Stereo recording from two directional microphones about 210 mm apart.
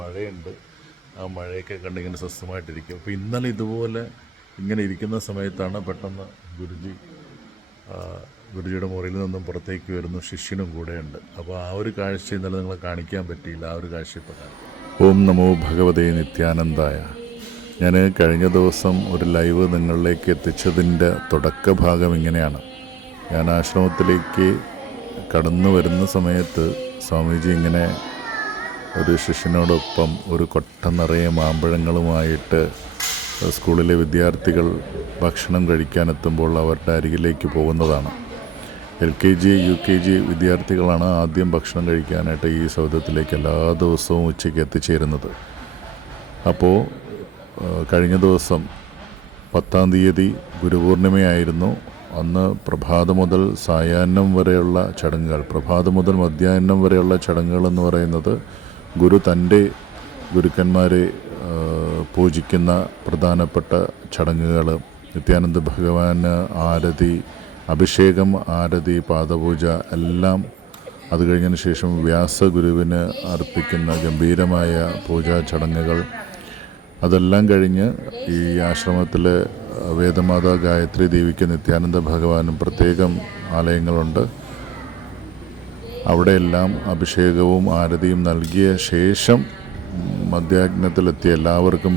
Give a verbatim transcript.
മഴയുണ്ട്. ആ മഴയൊക്കെ കണ്ടിങ്ങനെ സ്വസ്ഥമായിട്ടിരിക്കും. അപ്പോൾ ഇന്നലെ ഇതുപോലെ ഇങ്ങനെ ഇരിക്കുന്ന സമയത്താണ് പെട്ടെന്ന് ഗുരുജി ഗുരുജിയുടെ മുറിയിൽ നിന്നും പുറത്തേക്ക് വരുന്നു. ശിഷ്യനും കൂടെയുണ്ട്. അപ്പോൾ ആ ഒരു കാഴ്ച ഇന്നലെ നിങ്ങളെ കാണിക്കാൻ പറ്റിയില്ല. ആ ഒരു കാഴ്ച ഇപ്പോൾ കാണിക്കും. ഓം നമോ ഭഗവതേ നിത്യാനന്ദായ. ഞാൻ കഴിഞ്ഞ ദിവസം ഒരു ലൈവ് നിങ്ങളിലേക്ക് എത്തിച്ചതിൻ്റെ തുടക്ക ഭാഗം ഇങ്ങനെയാണ്. ഞാൻ ആശ്രമത്തിലേക്ക് കടന്നു വരുന്ന സമയത്ത് സ്വാമീജി ഇങ്ങനെ ഒരു ശിഷ്യനോടൊപ്പം ഒരു കൊട്ട നിറയെ മാമ്പഴങ്ങളുമായിട്ട് സ്കൂളിലെ വിദ്യാർത്ഥികൾ ഭക്ഷണം കഴിക്കാനെത്തുമ്പോൾ അവരുടെ അരികിലേക്ക് പോകുന്നതാണ്. L K G U K G വിദ്യാർത്ഥികളാണ് ആദ്യം ഭക്ഷണം കഴിക്കാനായിട്ട് ഈ സൗധത്തിലേക്ക് എല്ലാ ദിവസവും ഉച്ചയ്ക്ക് എത്തിച്ചേരുന്നത്. അപ്പോൾ കഴിഞ്ഞ ദിവസം പത്താം തീയതി ഗുരുപൂർണിമയായിരുന്നു. അന്ന് പ്രഭാതം മുതൽ സായാഹ്നം വരെയുള്ള ചടങ്ങുകൾ, പ്രഭാതം മുതൽ മധ്യാഹ്നം വരെയുള്ള ചടങ്ങുകൾ എന്ന് പറയുന്നത് ഗുരു തൻ്റെ ഗുരുക്കന്മാരെ പൂജിക്കുന്ന പ്രധാനപ്പെട്ട ചടങ്ങുകൾ, നിത്യാനന്ദ ഭഗവാന് ആരതി, അഭിഷേകം, ആരതി, പാദപൂജ എല്ലാം. അത് കഴിഞ്ഞതിന് ശേഷം വ്യാസഗുരുവിന് അർപ്പിക്കുന്ന ഗംഭീരമായ പൂജാ ചടങ്ങുകൾ, അതെല്ലാം കഴിഞ്ഞ് ഈ ആശ്രമത്തിലെ വേദമാതാ ഗായത്രി ദേവിക്ക് നിത്യാനന്ദ ഭഗവാനും പ്രത്യേകം ആലയങ്ങളുണ്ട്. അവിടെയെല്ലാം അഭിഷേകവും ആരതിയും നൽകിയ ശേഷം മധ്യാഹ്നത്തിലെത്തിയ എല്ലാവർക്കും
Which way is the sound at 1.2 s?
Centre (ahead or behind).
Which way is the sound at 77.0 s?
30° right (ahead or behind).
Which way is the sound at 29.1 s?
30° right (ahead or behind).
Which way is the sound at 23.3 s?
30° right (ahead or behind).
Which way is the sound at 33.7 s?
30° right (ahead or behind).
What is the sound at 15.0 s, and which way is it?
Speech, 30° right (ahead or behind).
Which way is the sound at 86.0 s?
35° right (ahead or behind).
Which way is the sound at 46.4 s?
30° right (ahead or behind).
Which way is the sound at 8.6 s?
10° left (ahead or behind).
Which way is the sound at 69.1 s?
30° right (ahead or behind).